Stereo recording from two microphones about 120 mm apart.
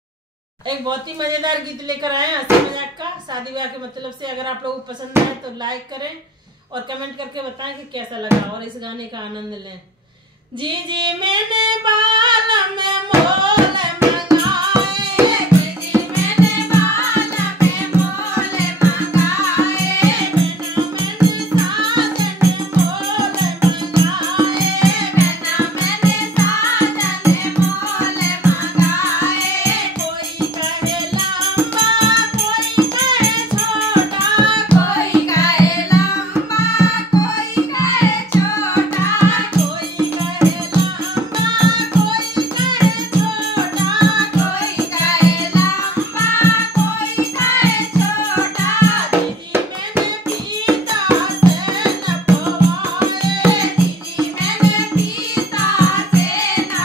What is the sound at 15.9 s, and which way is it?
Music, 25° right (ahead or behind).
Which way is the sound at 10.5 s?
40° right (ahead or behind).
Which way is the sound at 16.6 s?
25° left (ahead or behind).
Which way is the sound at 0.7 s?
40° right (ahead or behind).